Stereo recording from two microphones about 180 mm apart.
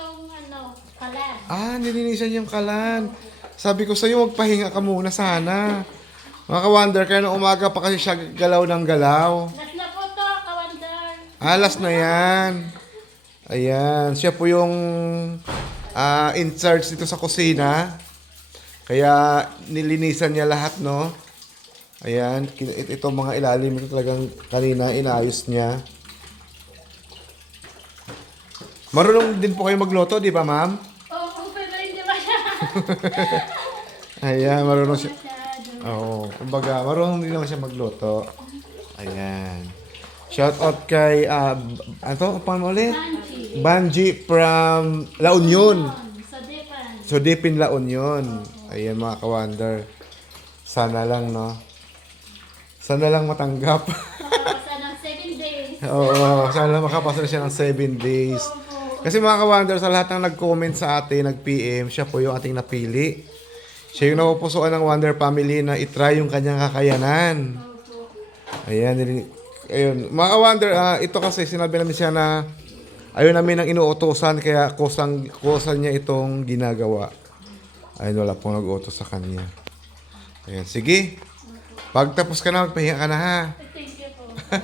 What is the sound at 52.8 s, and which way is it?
Speech, 10° left (ahead or behind).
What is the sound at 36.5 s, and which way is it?
Speech, 5° right (ahead or behind).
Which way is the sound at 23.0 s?
20° left (ahead or behind).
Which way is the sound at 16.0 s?
Centre (ahead or behind).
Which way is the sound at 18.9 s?
Centre (ahead or behind).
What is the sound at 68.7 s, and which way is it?
A man's voice, 10° left (ahead or behind).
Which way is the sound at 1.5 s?
Centre (ahead or behind).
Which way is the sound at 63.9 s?
5° left (ahead or behind).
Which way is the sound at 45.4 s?
25° left (ahead or behind).